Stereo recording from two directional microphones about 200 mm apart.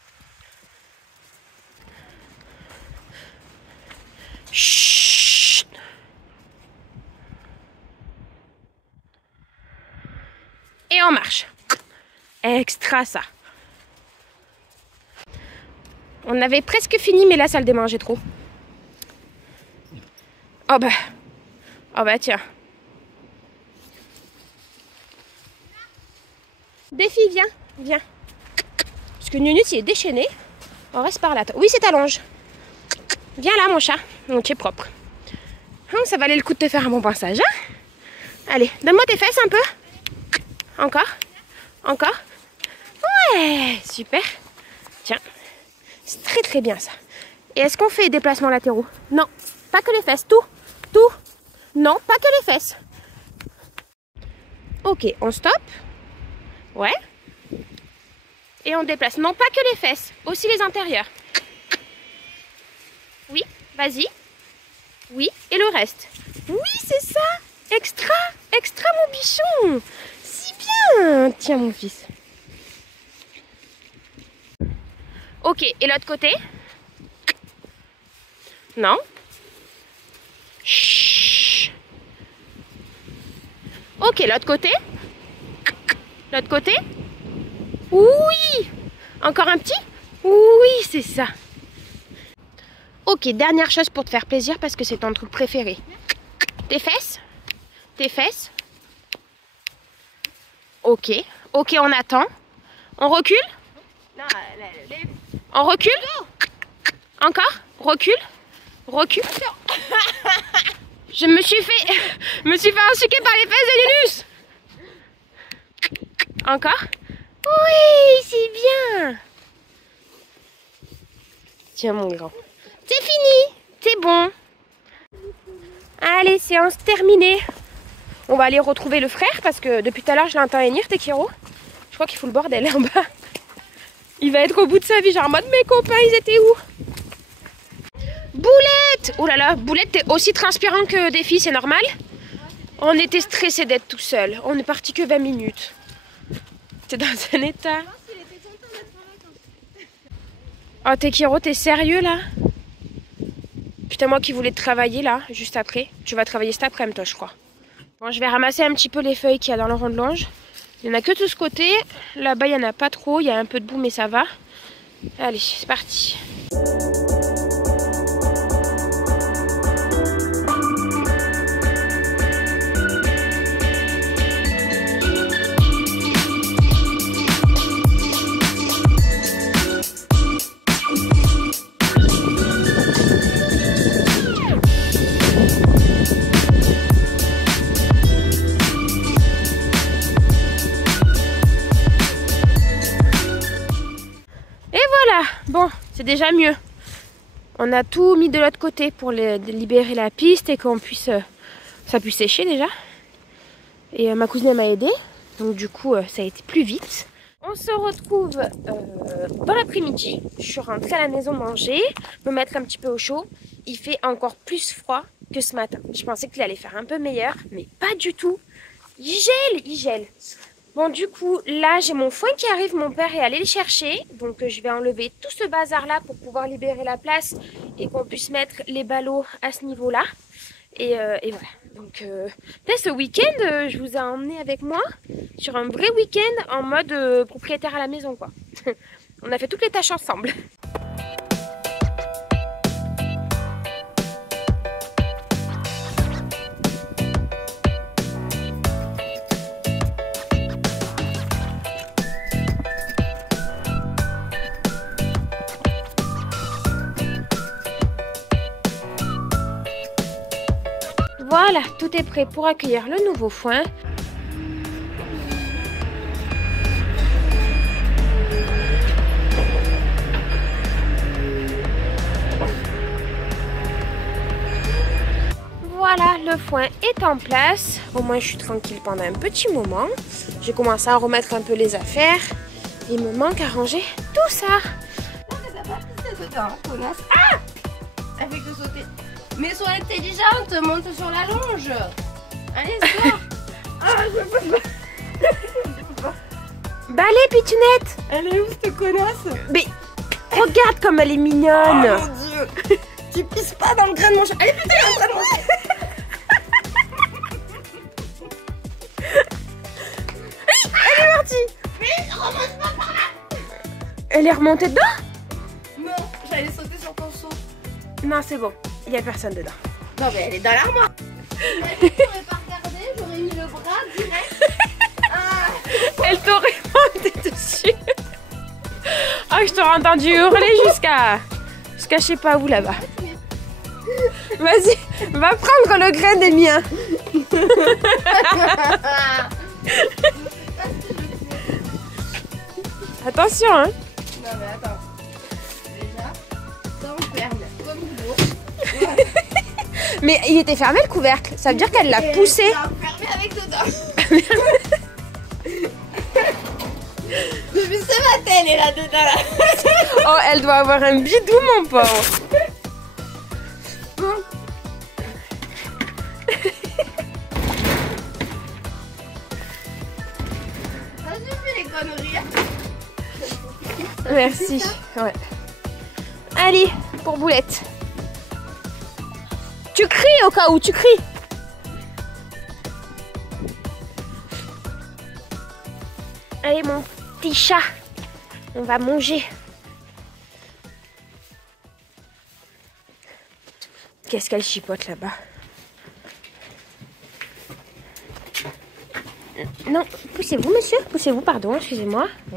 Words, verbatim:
Shh. Et on marche. Extra ça. On avait presque fini, mais là ça le démangeait trop. Oh bah. Oh bah tiens. Défi, viens, viens. Parce que Nunut il est déchaîné. On reste par là. Oui, c'est ta longe. Viens là mon chat. Donc tu es propre. Hum, ça valait le coup de te faire un bon pinçage, hein? Allez, donne-moi tes fesses un peu. Encore. Encore. Ouais, super. Tiens. C'est très très bien ça. Et est-ce qu'on fait des déplacements latéraux? Non, pas que les fesses, tout. Tout. Non, pas que les fesses. Ok, on stoppe. Ouais. Et on déplace. Non, pas que les fesses, aussi les intérieurs. Oui, vas-y. Oui, et le reste. Oui, c'est ça. Extra, extra mon bichon. Si bien. Tiens mon fils. Ok, et l'autre côté? Non. Chut. Ok, l'autre côté? L'autre côté? Oui. Encore un petit? Oui, c'est ça. Ok, dernière chose pour te faire plaisir parce que c'est ton truc préféré. Tes fesses? Tes fesses? Ok. Ok, on attend. On recule? Non, les... On recule? Encore? Recule? Recule? Je me suis fait... me suis fait insuquer par les fesses de Nunus. Encore? Oui, c'est bien. Tiens mon grand. C'est fini. C'est bon. Allez, séance terminée. On va aller retrouver le frère parce que depuis tout à l'heure je l'entends hennir, Tekiro. Je crois qu'il fout le bordel en bas. Il va être au bout de sa vie, genre en mode mes copains ils étaient où? Boulette! Oh là là, Boulette, t'es aussi transpirant que des filles, c'est normal? On était stressés d'être tout seul. On est parti que vingt minutes. T'es dans un état. Oh Tekiro, t'es sérieux là? Putain, moi qui voulais travailler là, juste après. Tu vas travailler cet après-midi toi je crois. Bon, je vais ramasser un petit peu les feuilles qu'il y a dans le rond de longe. Il n'y en a que de ce côté. Là-bas, il n'y en a pas trop. Il y a un peu de boue, mais ça va. Allez, c'est parti. Bon, c'est déjà mieux. On a tout mis de l'autre côté pour les, libérer la piste et qu'on puisse, ça puisse sécher déjà. Et euh, ma cousine m'a aidée, donc du coup euh, ça a été plus vite. On se retrouve euh, dans l'après-midi. Je suis rentrée à la maison manger, me mettre un petit peu au chaud. Il fait encore plus froid que ce matin. Je pensais qu'il allait faire un peu meilleur, mais pas du tout. Il gèle, il gèle. Bon, du coup, là, j'ai mon foin qui arrive. Mon père est allé le chercher. Donc, euh, je vais enlever tout ce bazar-là pour pouvoir libérer la place et qu'on puisse mettre les ballots à ce niveau-là. Et, euh, et voilà. Donc, euh, là, ce week-end, euh, je vous ai emmené avec moi sur un vrai week-end en mode euh, propriétaire à la maison, quoi. On a fait toutes les tâches ensemble. Voilà, tout est prêt pour accueillir le nouveau foin. Voilà, le foin est en place. Au moins, je suis tranquille pendant un petit moment. J'ai commencé à remettre un peu les affaires. Il me manque à ranger tout ça. Non, mais ça va plus de temps, connasse. Ah! Elle fait que sauter. Mais sois intelligente, monte sur la longe. Allez, sors. Ah, je peux pas. Je peux pas. Bah allez, Pitounette. Elle est où cette connasse? Mais regarde comme elle est mignonne. Oh mon dieu. Tu pisses pas dans le grain de mon chat. Allez, putain, dans le grain de mon chat. Elle est partie. Mais remonte pas par là. Elle est remontée dedans? Non, j'allais sauter sur ton seau. Non, c'est bon. Il n'y a personne dedans. Non mais elle est dans l'armoire. J'aurais pas regardé, j'aurais mis le bras direct. Ah. Elle t'aurait monté dessus. Ah, oh, je t'aurais entendu hurler jusqu'à... Jusqu'à je sais pas où là-bas. Vas-y, va prendre le grain des miens. Attention hein. Non mais attends. Déjà, t'en fermes comme de l'eau. Mais il était fermé le couvercle, ça veut dire qu'elle l'a poussé. Fermé avec dedans. Depuis ce matin, elle est là dedans là. Oh, elle doit avoir un bidou, mon pauvre. Bon. Ça suffit les conneries. Merci. Ouais. Allez, pour Boulette. Tu cries au cas où tu cries. Allez mon petit chat, on va manger. Qu'est-ce qu'elle chipote là-bas? Non, poussez-vous monsieur, poussez-vous, pardon, excusez-moi.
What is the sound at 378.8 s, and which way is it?
Music, centre (ahead or behind).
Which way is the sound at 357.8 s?
40° left (ahead or behind).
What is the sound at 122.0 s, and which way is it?
Speech, 10° left (ahead or behind).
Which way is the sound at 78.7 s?
10° left (ahead or behind).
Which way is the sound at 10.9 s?
Centre (ahead or behind).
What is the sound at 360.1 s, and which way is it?
Speech, 15° left (ahead or behind).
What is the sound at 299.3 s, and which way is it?
A woman's voice, centre (ahead or behind).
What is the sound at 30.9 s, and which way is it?
A woman's voice, 15° right (ahead or behind).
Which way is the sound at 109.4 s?
30° left (ahead or behind).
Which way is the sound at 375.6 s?
5° left (ahead or behind).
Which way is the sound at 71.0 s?
5° right (ahead or behind).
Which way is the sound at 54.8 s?
10° right (ahead or behind).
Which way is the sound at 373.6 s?
10° left (ahead or behind).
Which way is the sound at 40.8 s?
10° left (ahead or behind).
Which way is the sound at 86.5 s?
15° left (ahead or behind).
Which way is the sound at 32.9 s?
Centre (ahead or behind).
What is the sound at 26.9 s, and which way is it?
A woman's voice, 25° right (ahead or behind).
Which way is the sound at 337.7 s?
10° left (ahead or behind).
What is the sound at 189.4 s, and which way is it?
Music, centre (ahead or behind).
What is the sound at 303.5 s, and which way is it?
Speech, 35° left (ahead or behind).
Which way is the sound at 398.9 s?
10° left (ahead or behind).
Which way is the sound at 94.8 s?
15° left (ahead or behind).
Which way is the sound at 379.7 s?
10° left (ahead or behind).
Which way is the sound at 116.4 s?
15° left (ahead or behind).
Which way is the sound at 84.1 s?
15° left (ahead or behind).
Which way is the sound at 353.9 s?
5° left (ahead or behind).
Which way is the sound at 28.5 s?
30° right (ahead or behind).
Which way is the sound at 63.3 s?
5° left (ahead or behind).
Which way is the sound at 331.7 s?
10° left (ahead or behind).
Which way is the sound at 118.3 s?
10° left (ahead or behind).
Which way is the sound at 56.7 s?
5° left (ahead or behind).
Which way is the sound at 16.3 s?
10° left (ahead or behind).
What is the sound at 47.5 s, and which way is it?
Speech, 5° right (ahead or behind).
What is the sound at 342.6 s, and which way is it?
Speech, centre (ahead or behind).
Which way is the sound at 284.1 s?
10° left (ahead or behind).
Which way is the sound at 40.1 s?
30° left (ahead or behind).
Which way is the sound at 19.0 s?
10° left (ahead or behind).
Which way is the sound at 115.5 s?
40° left (ahead or behind).